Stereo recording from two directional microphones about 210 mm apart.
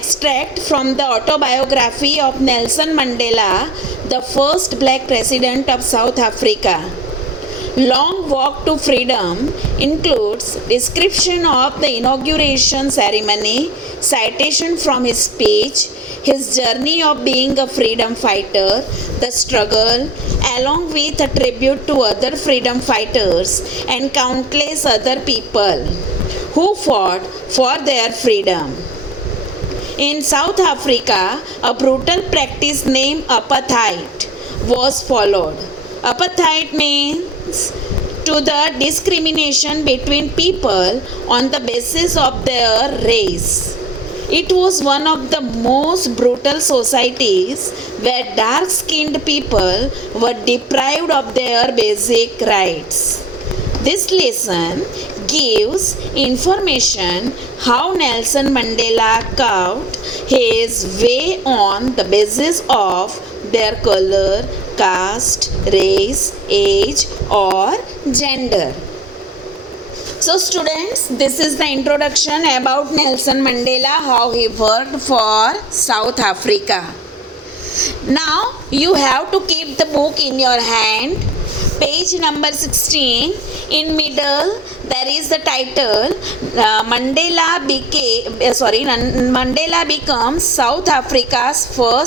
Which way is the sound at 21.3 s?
5° left (ahead or behind).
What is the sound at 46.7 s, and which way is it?
A woman's voice, 5° left (ahead or behind).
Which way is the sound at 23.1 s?
5° left (ahead or behind).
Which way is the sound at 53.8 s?
5° left (ahead or behind).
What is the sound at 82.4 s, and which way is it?
A woman's voice, 10° left (ahead or behind).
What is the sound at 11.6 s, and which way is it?
A woman's voice, 10° left (ahead or behind).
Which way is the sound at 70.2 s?
5° left (ahead or behind).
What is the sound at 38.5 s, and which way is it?
A woman's voice, 5° left (ahead or behind).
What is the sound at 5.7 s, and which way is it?
A woman's voice, 40° left (ahead or behind).